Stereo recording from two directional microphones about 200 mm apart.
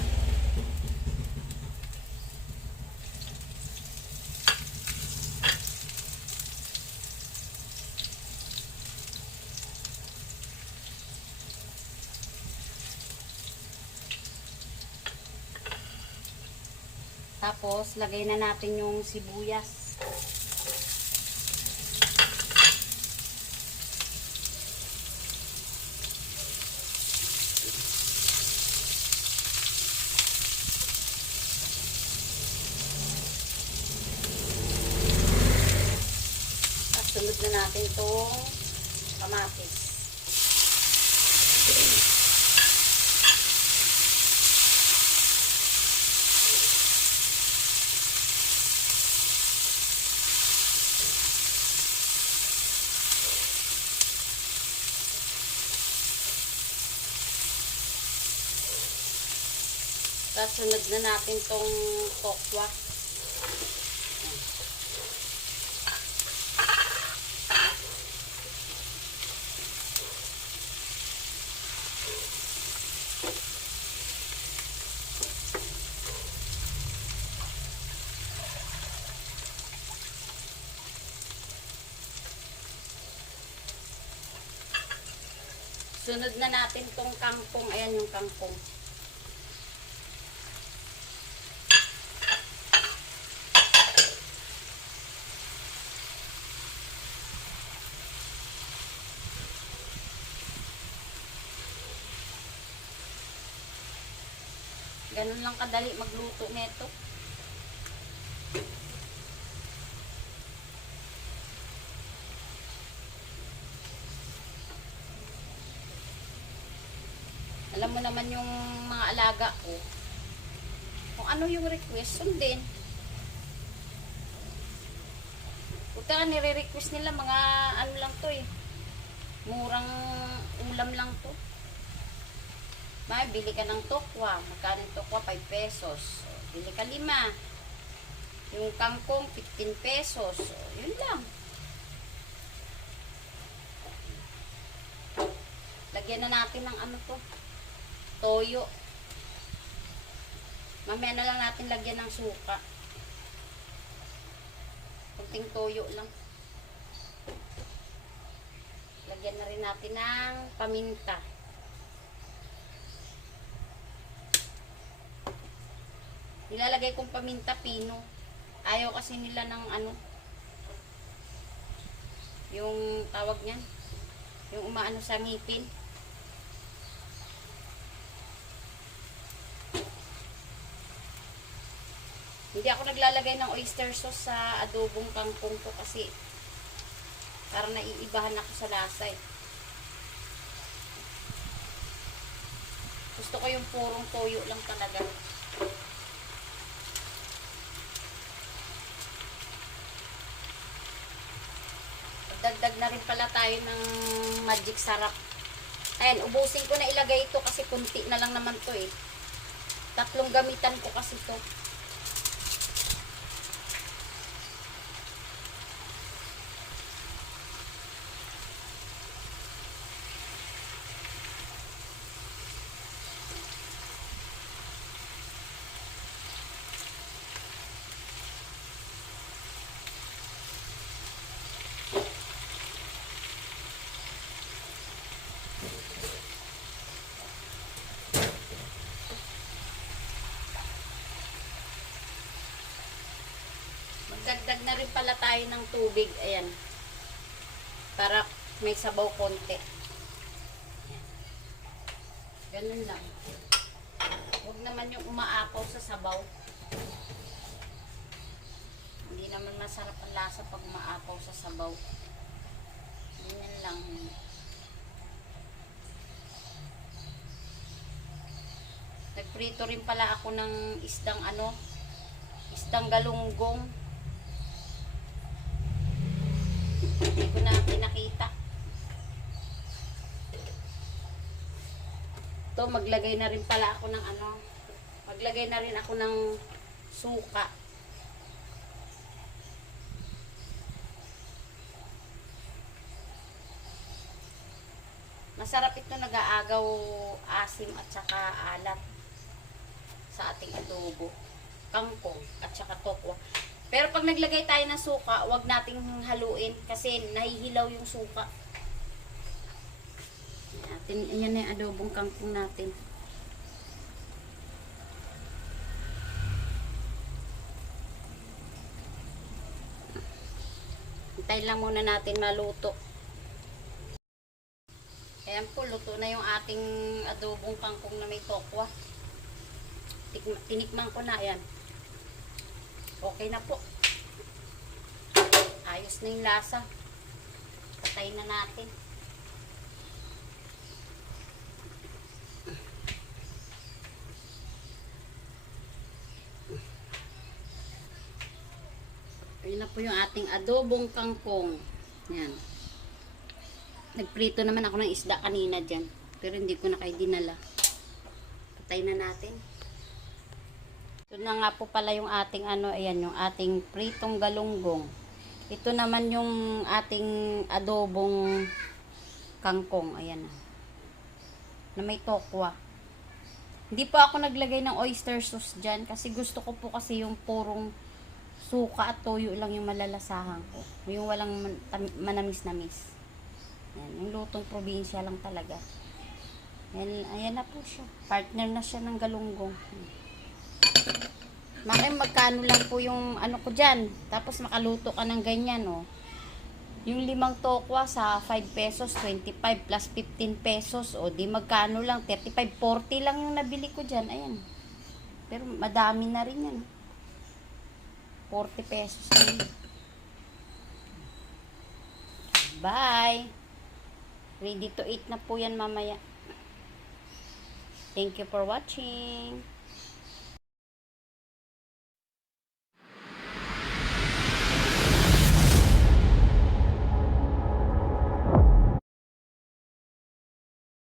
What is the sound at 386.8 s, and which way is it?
A woman's voice, 10° right (ahead or behind).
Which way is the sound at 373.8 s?
10° right (ahead or behind).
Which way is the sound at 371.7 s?
10° right (ahead or behind).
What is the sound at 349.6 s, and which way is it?
A woman's voice, 55° right (ahead or behind).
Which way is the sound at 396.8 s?
Centre (ahead or behind).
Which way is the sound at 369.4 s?
10° right (ahead or behind).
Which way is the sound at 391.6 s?
15° right (ahead or behind).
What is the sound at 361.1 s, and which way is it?
A woman's voice, 10° right (ahead or behind).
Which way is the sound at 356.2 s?
40° right (ahead or behind).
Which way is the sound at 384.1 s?
10° right (ahead or behind).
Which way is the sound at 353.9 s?
55° right (ahead or behind).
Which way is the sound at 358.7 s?
50° right (ahead or behind).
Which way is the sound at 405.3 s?
10° right (ahead or behind).